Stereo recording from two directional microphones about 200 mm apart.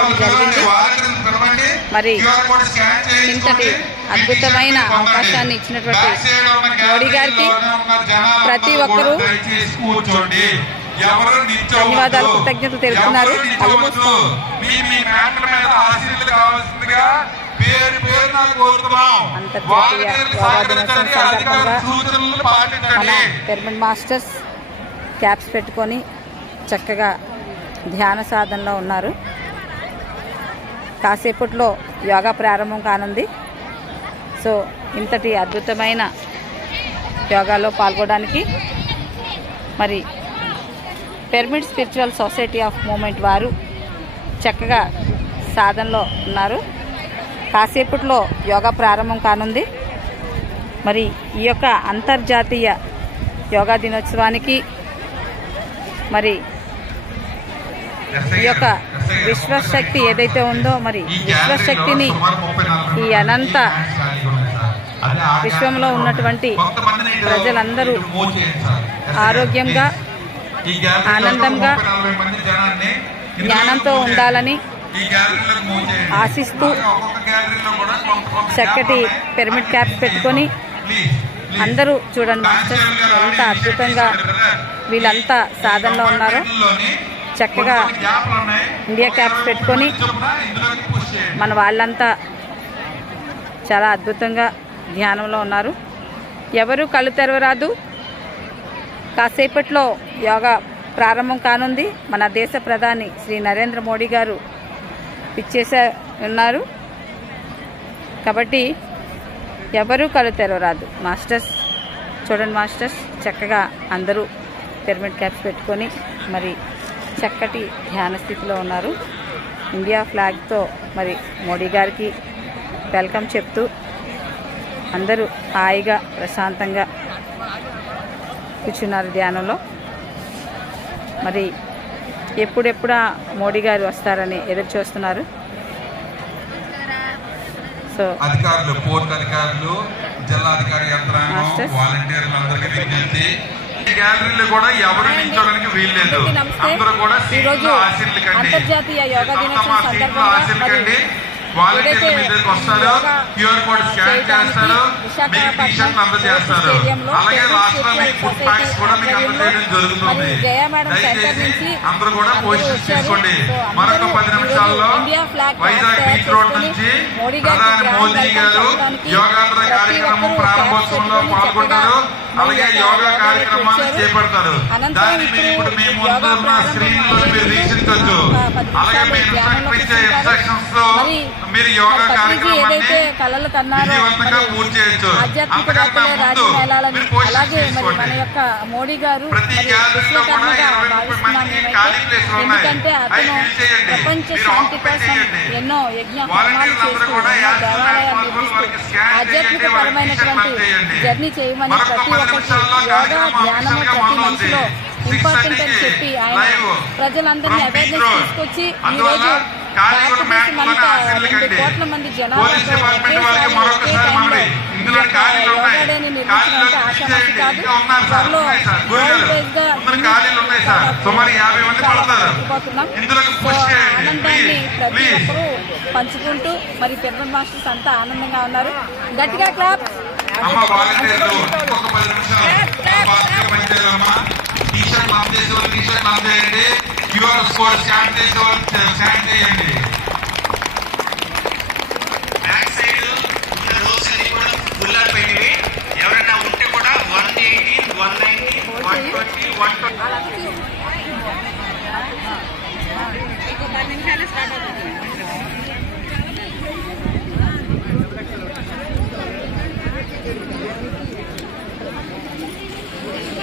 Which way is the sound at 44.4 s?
5° right (ahead or behind).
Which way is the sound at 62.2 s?
15° left (ahead or behind).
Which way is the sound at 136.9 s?
80° right.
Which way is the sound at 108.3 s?
5° right (ahead or behind).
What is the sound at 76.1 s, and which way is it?
A man's voice, 10° right (ahead or behind).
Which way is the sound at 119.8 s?
10° right (ahead or behind).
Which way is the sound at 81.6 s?
5° right (ahead or behind).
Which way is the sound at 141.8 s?
75° right (ahead or behind).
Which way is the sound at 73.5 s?
5° right (ahead or behind).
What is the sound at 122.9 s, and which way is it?
Speech, 5° right (ahead or behind).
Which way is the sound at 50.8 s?
10° right (ahead or behind).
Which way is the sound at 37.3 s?
Centre (ahead or behind).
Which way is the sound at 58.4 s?
10° right (ahead or behind).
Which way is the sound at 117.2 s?
5° right (ahead or behind).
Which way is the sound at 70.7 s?
10° right (ahead or behind).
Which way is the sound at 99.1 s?
5° right (ahead or behind).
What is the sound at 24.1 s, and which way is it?
Speech, 15° right (ahead or behind).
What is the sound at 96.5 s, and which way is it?
Speech, centre (ahead or behind).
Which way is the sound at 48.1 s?
15° right (ahead or behind).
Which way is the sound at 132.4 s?
Centre (ahead or behind).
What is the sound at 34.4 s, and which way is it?
Speech, 15° right (ahead or behind).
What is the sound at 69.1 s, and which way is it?
A man's voice, 5° left (ahead or behind).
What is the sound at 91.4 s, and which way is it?
A man's voice, 5° right (ahead or behind).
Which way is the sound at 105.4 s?
10° right (ahead or behind).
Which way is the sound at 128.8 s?
5° right (ahead or behind).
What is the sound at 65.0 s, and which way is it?
Speech, 20° left (ahead or behind).